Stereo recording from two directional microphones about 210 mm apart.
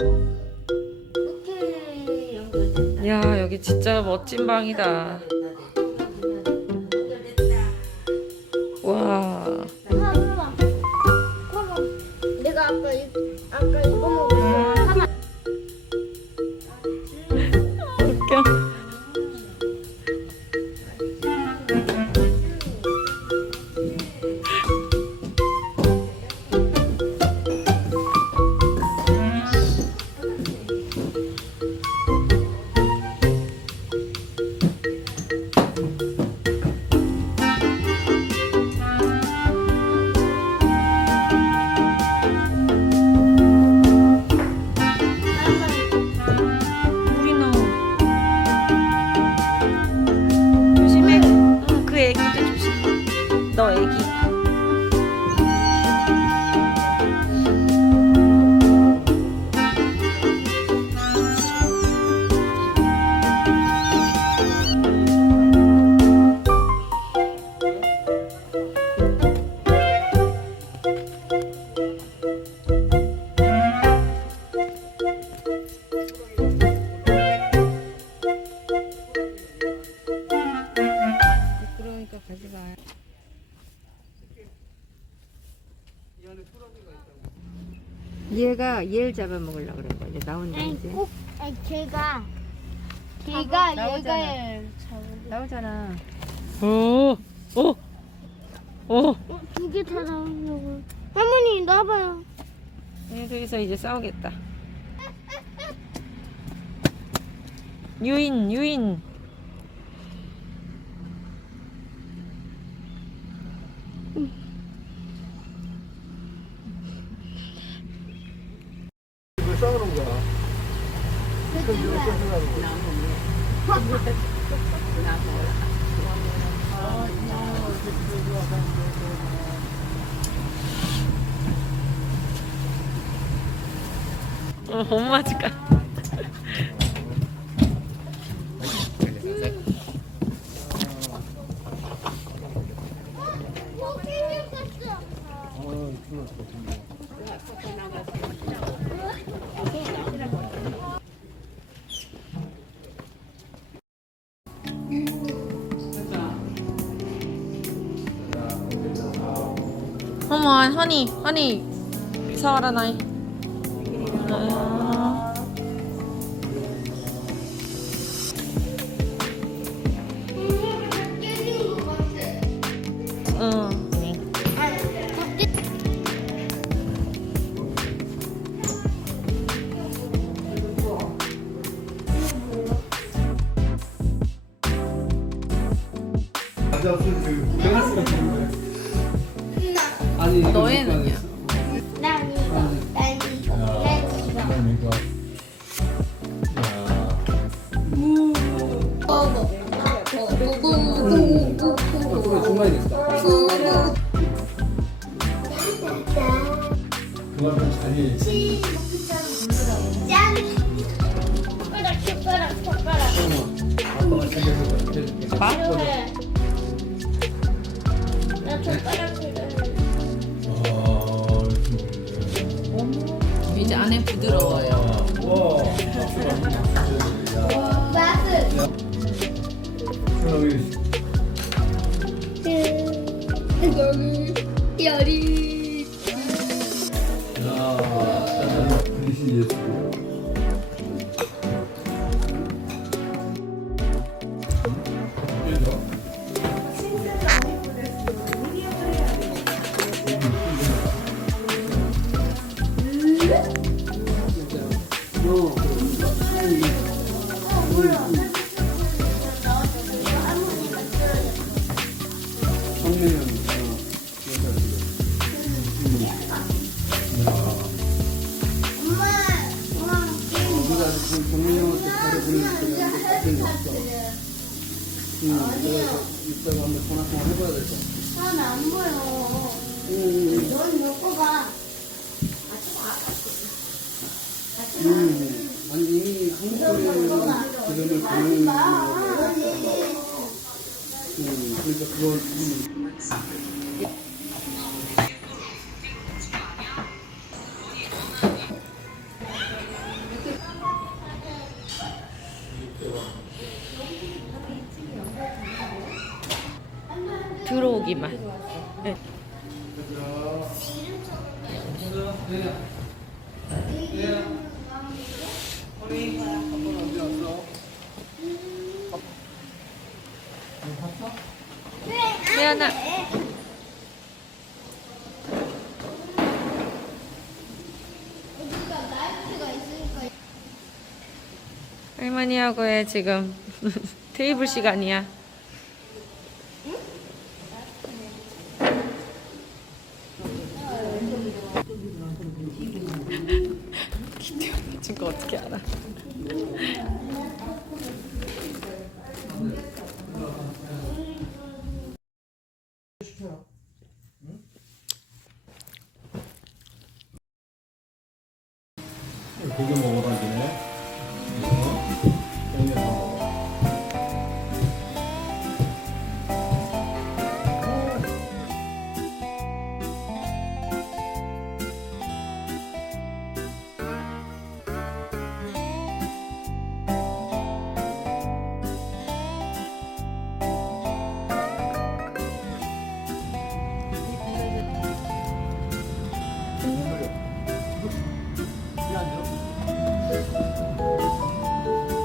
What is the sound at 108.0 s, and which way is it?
Speech, centre (ahead or behind).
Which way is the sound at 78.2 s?
Centre (ahead or behind).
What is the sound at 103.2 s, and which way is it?
A woman's voice, 10° left (ahead or behind).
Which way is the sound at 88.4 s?
15° left (ahead or behind).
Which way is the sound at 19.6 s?
Centre (ahead or behind).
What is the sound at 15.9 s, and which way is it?
Music, centre (ahead or behind).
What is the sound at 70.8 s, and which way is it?
Music, centre (ahead or behind).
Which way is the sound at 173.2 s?
5° right (ahead or behind).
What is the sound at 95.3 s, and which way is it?
A woman's voice, 10° left (ahead or behind).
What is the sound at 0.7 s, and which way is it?
Music, centre (ahead or behind).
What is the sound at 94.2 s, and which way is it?
A woman's voice, 5° right (ahead or behind).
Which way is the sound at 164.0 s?
Centre (ahead or behind).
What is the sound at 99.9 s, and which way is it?
Speech, 20° right (ahead or behind).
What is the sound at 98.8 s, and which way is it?
Speech, 5° left (ahead or behind).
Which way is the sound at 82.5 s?
40° right (ahead or behind).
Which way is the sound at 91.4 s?
15° right (ahead or behind).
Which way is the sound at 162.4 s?
5° right (ahead or behind).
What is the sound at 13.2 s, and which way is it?
Music, centre (ahead or behind).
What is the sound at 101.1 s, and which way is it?
A child's voice, 35° right (ahead or behind).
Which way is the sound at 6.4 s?
Centre (ahead or behind).